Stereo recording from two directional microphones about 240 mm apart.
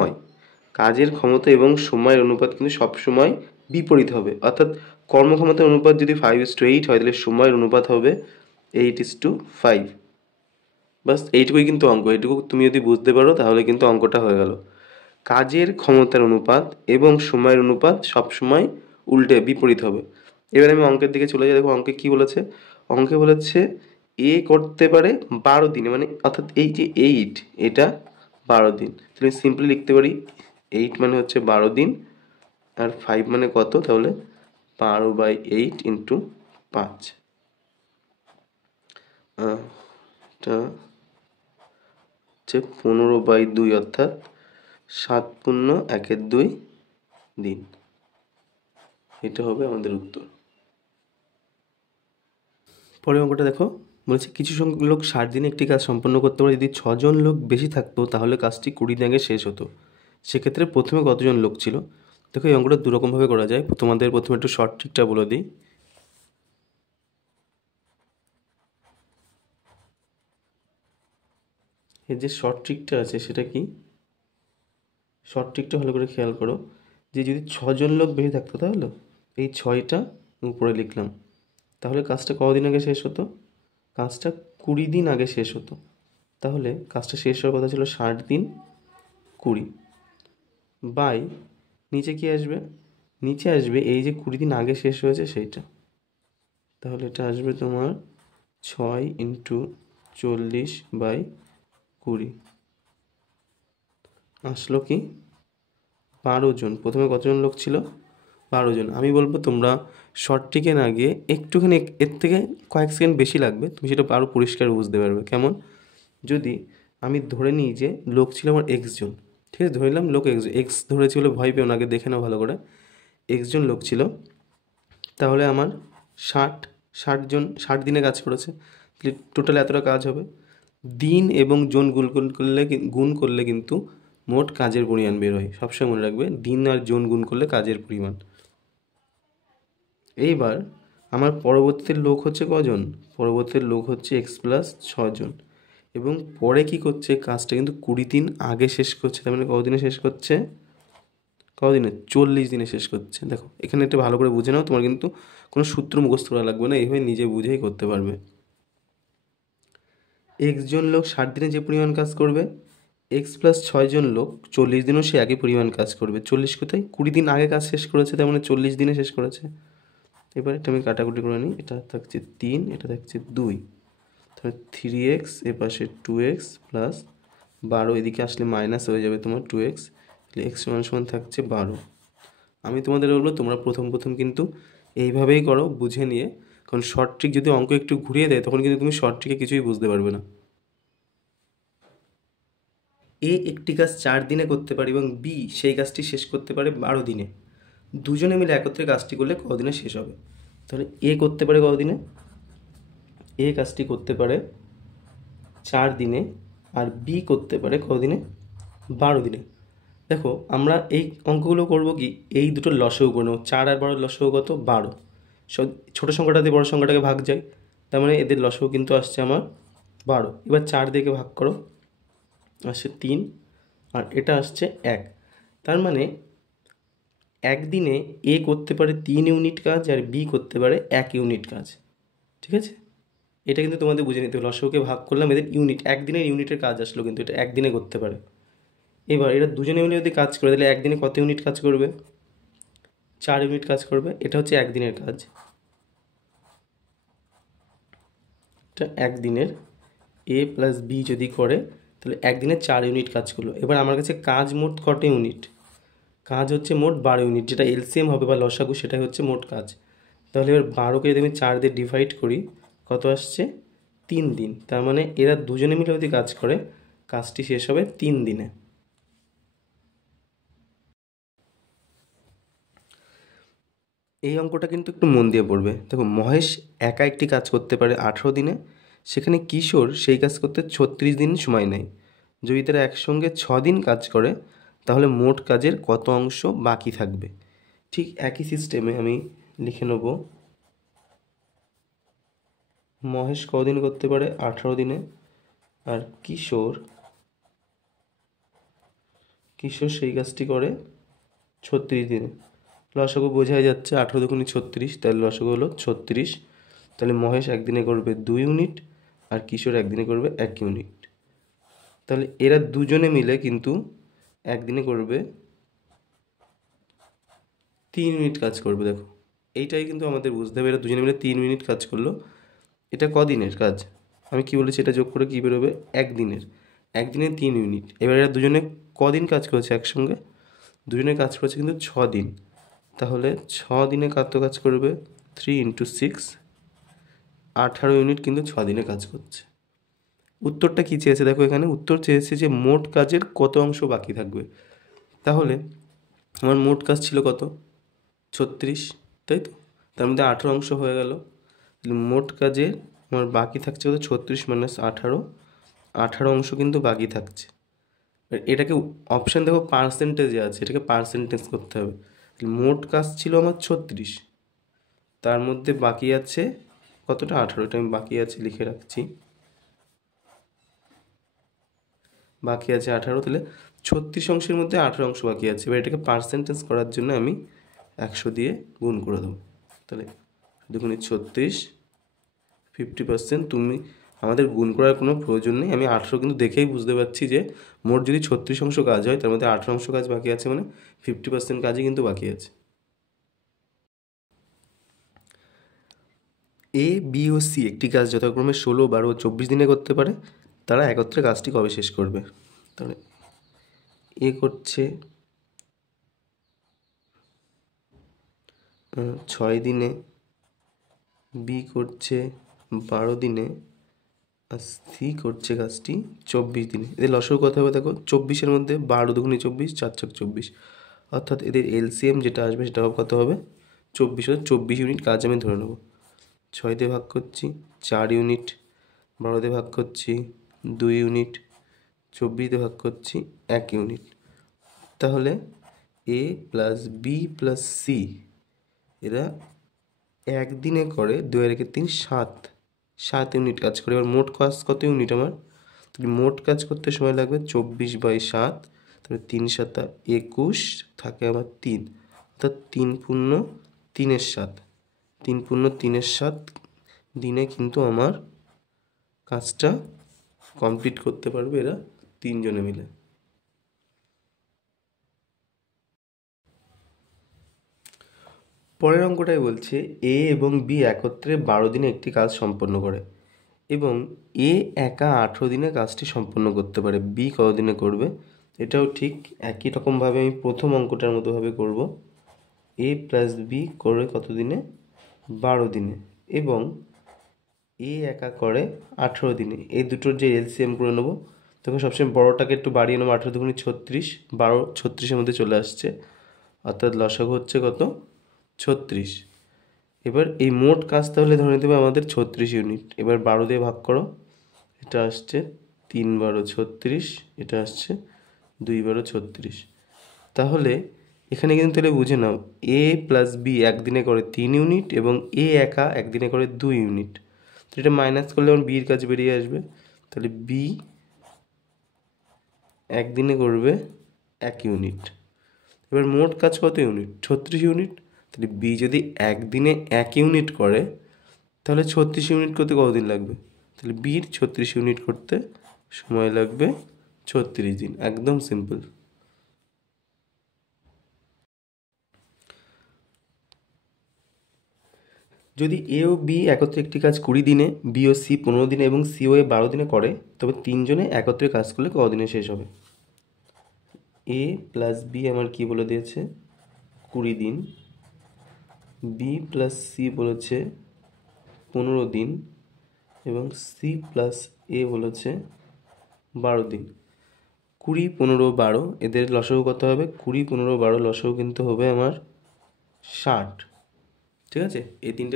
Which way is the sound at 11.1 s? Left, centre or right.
Left.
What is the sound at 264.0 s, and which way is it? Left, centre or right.
A man's voice, left.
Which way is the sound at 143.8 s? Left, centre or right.
Left.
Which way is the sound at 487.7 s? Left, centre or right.
Left.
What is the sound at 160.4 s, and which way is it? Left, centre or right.
Speech, left.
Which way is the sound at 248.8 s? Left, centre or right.
Left.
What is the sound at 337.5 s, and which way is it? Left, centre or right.
Speech, left.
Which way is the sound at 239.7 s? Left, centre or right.
Left.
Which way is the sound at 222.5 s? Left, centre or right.
Left.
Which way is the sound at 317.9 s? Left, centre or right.
Left.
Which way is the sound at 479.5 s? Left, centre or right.
Left.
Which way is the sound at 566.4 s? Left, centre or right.
Left.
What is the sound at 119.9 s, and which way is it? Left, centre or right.
Speech, left.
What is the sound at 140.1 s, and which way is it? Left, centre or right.
Speech, left.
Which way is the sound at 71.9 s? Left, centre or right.
Left.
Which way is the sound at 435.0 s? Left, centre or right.
Left.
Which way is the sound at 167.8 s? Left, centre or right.
Left.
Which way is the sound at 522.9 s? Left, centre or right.
Left.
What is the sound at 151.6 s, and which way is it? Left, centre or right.
Speech, left.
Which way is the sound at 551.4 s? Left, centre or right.
Left.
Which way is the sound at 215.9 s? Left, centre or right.
Left.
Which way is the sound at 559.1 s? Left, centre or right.
Left.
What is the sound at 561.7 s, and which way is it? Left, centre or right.
Speech, left.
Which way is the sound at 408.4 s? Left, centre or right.
Left.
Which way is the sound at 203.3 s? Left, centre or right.
Left.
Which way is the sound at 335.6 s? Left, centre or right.
Left.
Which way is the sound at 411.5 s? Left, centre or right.
Left.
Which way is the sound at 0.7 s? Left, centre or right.
Left.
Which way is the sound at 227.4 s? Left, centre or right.
Left.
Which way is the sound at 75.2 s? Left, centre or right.
Left.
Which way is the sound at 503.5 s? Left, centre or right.
Left.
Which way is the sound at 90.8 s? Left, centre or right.
Left.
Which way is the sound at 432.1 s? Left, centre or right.
Left.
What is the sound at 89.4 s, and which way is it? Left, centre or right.
Speech, left.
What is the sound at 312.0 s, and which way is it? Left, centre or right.
Speech, left.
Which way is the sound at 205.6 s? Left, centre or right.
Left.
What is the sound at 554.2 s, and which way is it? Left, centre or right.
Speech, left.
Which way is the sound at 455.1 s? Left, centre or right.
Left.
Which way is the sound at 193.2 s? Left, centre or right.
Left.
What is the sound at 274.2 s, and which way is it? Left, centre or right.
A man's voice, left.